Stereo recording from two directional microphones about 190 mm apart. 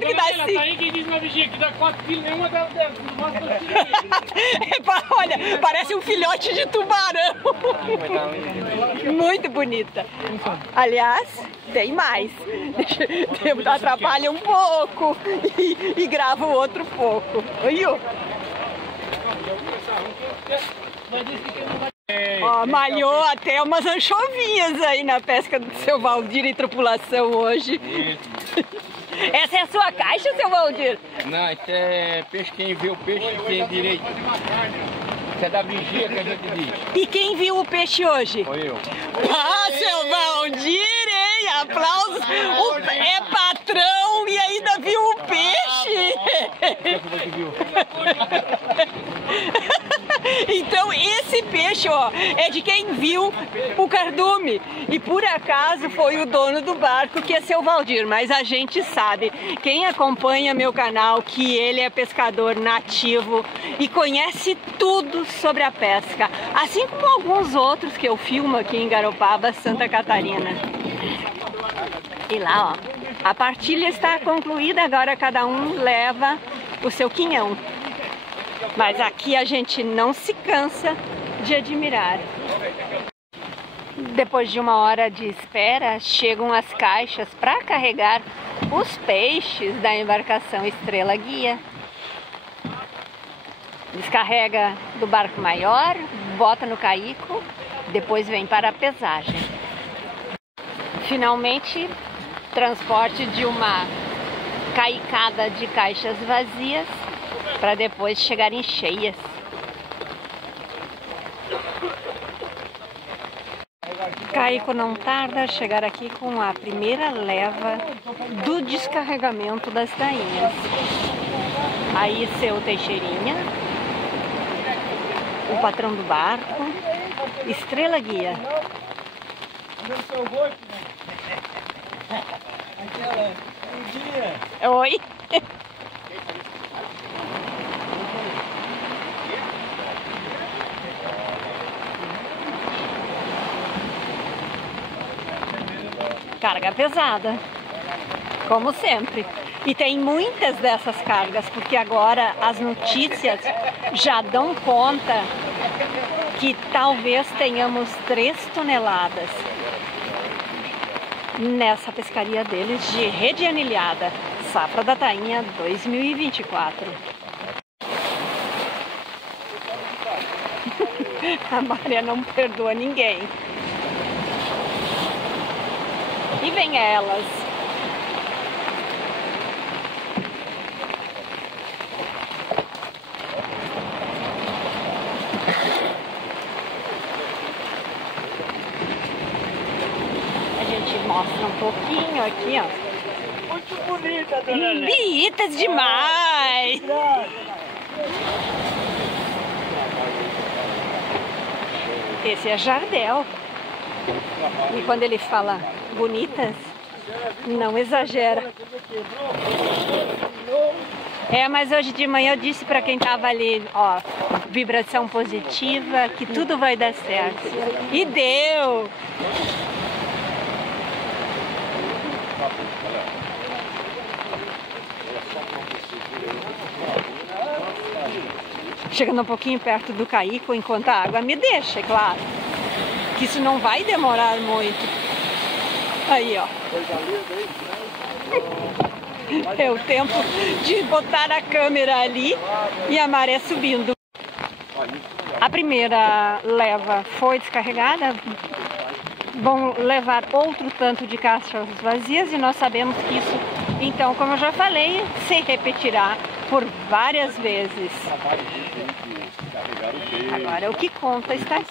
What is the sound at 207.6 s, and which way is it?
Speech, 5° left (ahead or behind).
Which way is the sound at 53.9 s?
5° left (ahead or behind).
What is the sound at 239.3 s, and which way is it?
Speech, centre (ahead or behind).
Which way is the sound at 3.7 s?
Centre (ahead or behind).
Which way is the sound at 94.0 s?
5° left (ahead or behind).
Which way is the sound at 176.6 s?
Centre (ahead or behind).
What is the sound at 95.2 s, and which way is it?
Speech, 5° left (ahead or behind).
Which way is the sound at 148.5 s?
5° left (ahead or behind).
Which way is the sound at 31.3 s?
60° right (ahead or behind).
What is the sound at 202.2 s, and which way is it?
Speech, centre (ahead or behind).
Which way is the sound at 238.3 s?
5° left (ahead or behind).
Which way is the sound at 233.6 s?
5° left (ahead or behind).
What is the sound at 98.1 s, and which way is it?
Speech, centre (ahead or behind).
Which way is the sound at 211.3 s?
5° left (ahead or behind).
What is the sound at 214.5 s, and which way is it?
Speech, centre (ahead or behind).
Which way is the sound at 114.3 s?
Centre (ahead or behind).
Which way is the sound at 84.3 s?
Centre (ahead or behind).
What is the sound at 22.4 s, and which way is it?
Speech, 5° left (ahead or behind).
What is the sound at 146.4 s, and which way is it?
Speech, centre (ahead or behind).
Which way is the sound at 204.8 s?
5° left (ahead or behind).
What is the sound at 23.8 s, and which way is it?
Speech, centre (ahead or behind).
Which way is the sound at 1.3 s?
30° left (ahead or behind).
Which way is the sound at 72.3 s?
5° right (ahead or behind).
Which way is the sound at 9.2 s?
Centre (ahead or behind).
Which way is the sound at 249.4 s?
Centre (ahead or behind).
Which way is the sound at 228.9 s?
5° left (ahead or behind).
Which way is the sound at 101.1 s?
Centre (ahead or behind).